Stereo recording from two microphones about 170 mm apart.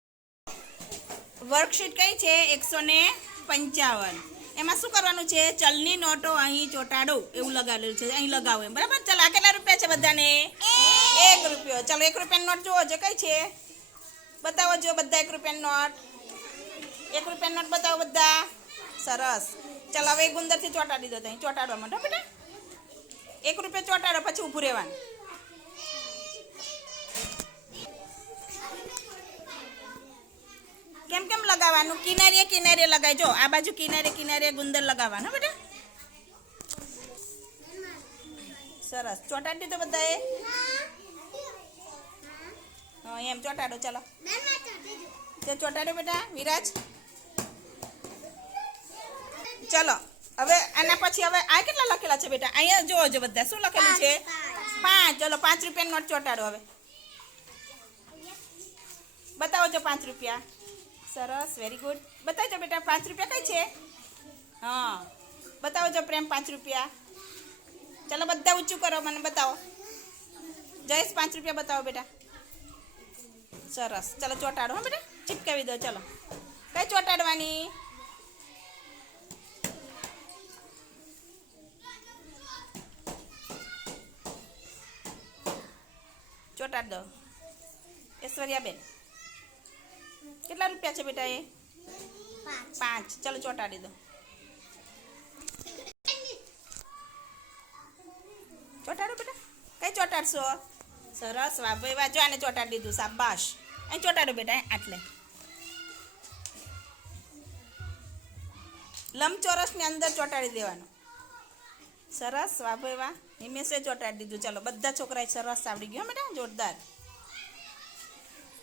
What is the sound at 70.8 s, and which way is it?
A woman's voice, 5° left (ahead or behind).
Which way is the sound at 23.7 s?
Centre (ahead or behind).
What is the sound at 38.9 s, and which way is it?
A woman's voice, 10° left (ahead or behind).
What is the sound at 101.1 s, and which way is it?
A woman's voice, 10° right (ahead or behind).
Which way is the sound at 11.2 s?
5° right (ahead or behind).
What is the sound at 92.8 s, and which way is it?
A woman's voice, centre (ahead or behind).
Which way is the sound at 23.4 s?
Centre (ahead or behind).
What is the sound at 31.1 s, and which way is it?
A woman's voice, 10° left (ahead or behind).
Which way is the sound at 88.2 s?
5° right (ahead or behind).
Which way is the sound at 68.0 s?
5° right (ahead or behind).